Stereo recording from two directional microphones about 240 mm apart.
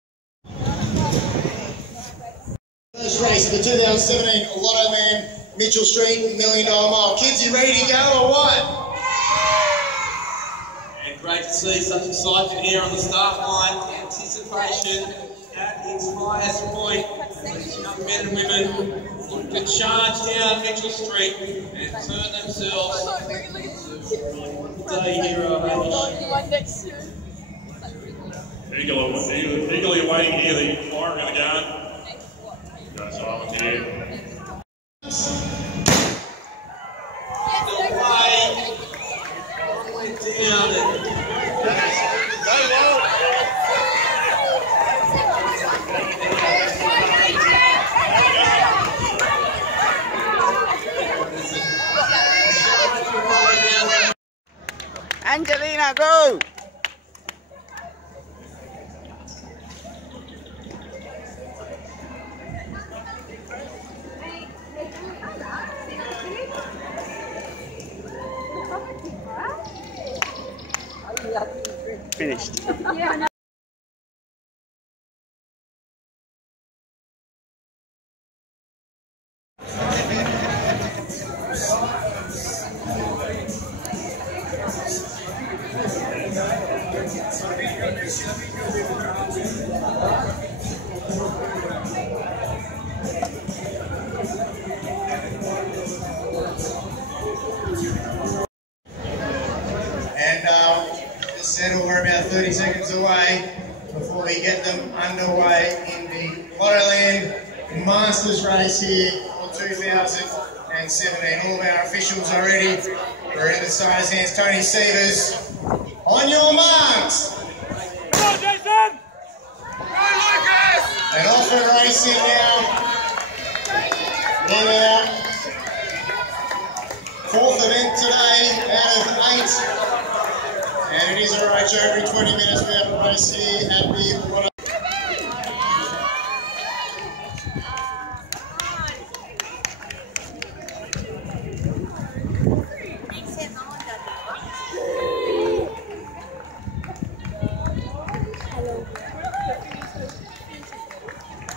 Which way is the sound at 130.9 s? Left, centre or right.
Right.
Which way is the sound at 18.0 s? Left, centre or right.
Left.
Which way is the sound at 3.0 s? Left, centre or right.
Left.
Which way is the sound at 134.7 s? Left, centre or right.
Right.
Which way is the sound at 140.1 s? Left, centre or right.
Left.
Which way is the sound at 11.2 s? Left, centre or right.
Left.